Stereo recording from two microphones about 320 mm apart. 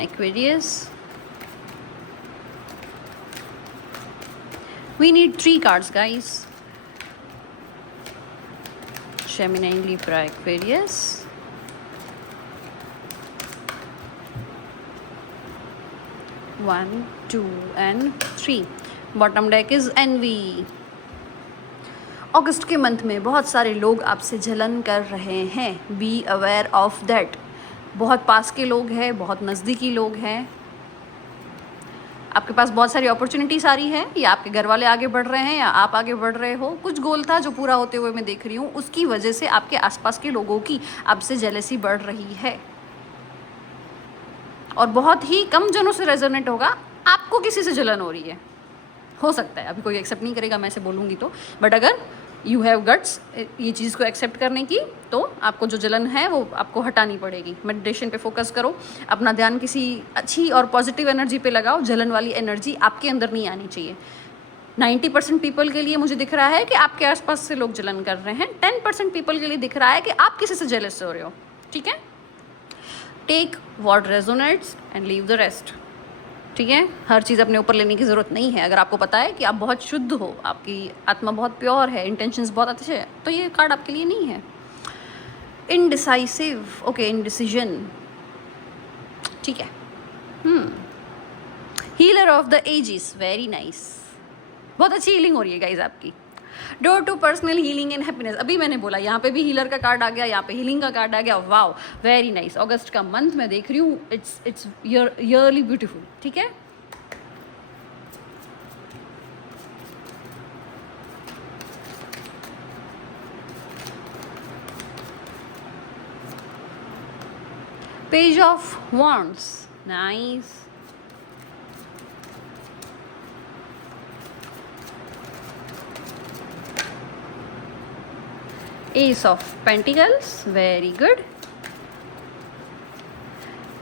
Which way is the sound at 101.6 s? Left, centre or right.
Left.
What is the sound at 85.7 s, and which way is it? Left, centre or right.
A woman's voice, centre.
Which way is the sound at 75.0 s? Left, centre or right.
Left.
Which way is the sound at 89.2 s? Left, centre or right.
Centre.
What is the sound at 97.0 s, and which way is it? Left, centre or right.
A woman's voice, centre.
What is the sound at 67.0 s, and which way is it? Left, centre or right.
A woman's voice, centre.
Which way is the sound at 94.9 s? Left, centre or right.
Left.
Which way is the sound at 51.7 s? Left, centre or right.
Centre.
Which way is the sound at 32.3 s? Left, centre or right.
Centre.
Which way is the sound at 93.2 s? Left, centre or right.
Left.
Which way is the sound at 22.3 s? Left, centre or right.
Centre.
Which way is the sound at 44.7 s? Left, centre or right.
Centre.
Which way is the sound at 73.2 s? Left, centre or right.
Centre.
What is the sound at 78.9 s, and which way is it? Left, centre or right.
A woman's voice, centre.